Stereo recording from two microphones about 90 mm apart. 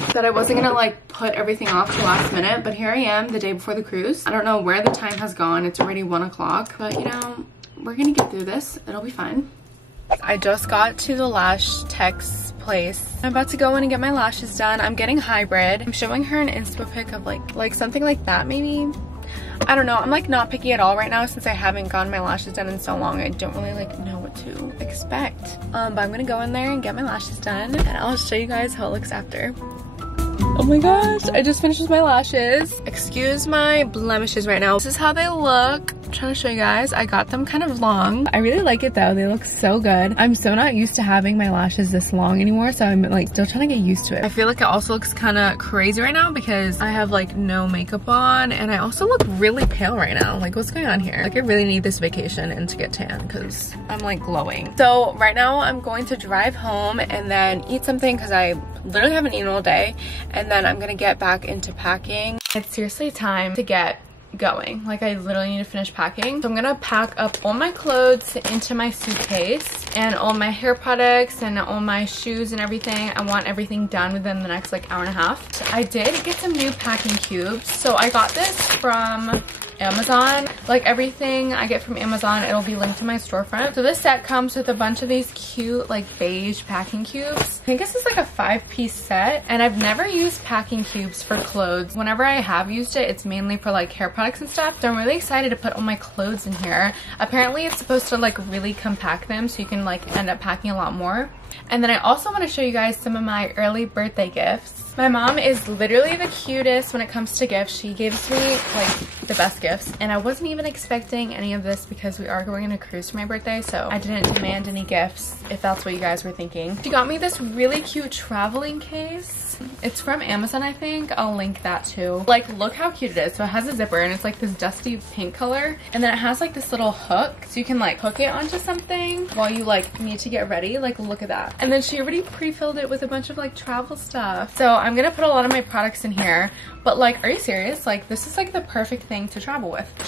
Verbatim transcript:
that I wasn't gonna like put everything off to the last minute, but here I am the day before the cruise. I don't know where the time has gone. It's already one o'clock, but you know, we're gonna get through this. It'll be fine. I just got to the lash tech's place. I'm about to go in and get my lashes done. I'm getting hybrid. I'm showing her an inspo pic of like like something like that maybe. I don't know. I'm like not picky at all right now since I haven't gotten my lashes done in so long. I don't really like know what to expect. Um, but I'm gonna go in there and get my lashes done and I'll show you guys how it looks after. Oh my gosh, I just finished with my lashes. Excuse my blemishes right now. This is how they look. I'm trying to show you guys. I got them kind of long. I really like it though. They look so good. I'm so not used to having my lashes this long anymore, so I'm like still trying to get used to it. I feel like it also looks kind of crazy right now because I have like no makeup on and I also look really pale right now. Like what's going on here? Like I really need this vacation and to get tan because I'm like glowing. So right now I'm going to drive home and then eat something because I literally haven't eaten all day, and then I'm gonna get back into packing. It's seriously time to get going. Like I literally need to finish packing. So I'm gonna pack up all my clothes into my suitcase and all my hair products and all my shoes and everything. I want everything done within the next like hour and a half. So I did get some new packing cubes. So I got this from Amazon. Like everything I get from Amazon, it'll be linked to my storefront. So this set comes with a bunch of these cute like beige packing cubes. I think this is like a five piece set and I've never used packing cubes for clothes. Whenever I have used it, it's mainly for like hair products and stuff. So I'm really excited to put all my clothes in here. Apparently it's supposed to like really compact them so you can like end up packing a lot more. And then I also want to show you guys some of my early birthday gifts. My mom is literally the cutest when it comes to gifts. She gives me like the best gifts and I wasn't even expecting any of this because we are going on a cruise for my birthday, so I didn't demand any gifts if that's what you guys were thinking. She got me this really cute traveling case. It's from Amazon, I think. I'll link that too. Like look how cute it is. So it has a zipper and it's like this dusty pink color, and then it has like this little hook so you can like hook it onto something while you like need to get ready. Like look at that. And then she already pre-filled it with a bunch of like travel stuff. So I'm gonna put a lot of my products in here, but like are you serious? Like this is like the perfect thing to travel with.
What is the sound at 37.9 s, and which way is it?
A woman's voice, 20° left (ahead or behind).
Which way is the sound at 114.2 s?
25° left (ahead or behind).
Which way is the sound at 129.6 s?
20° left (ahead or behind).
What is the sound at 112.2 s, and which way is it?
Speech, 15° right (ahead or behind).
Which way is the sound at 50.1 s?
20° left (ahead or behind).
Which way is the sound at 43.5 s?
20° left (ahead or behind).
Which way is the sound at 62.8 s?
10° left (ahead or behind).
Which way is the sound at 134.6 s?
15° right (ahead or behind).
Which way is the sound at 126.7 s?
5° right (ahead or behind).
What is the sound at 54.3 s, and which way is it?
Speech, 5° left (ahead or behind).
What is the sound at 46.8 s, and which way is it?
A woman's voice, 15° left (ahead or behind).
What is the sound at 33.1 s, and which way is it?
Speech, centre (ahead or behind).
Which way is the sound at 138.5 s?
20° right (ahead or behind).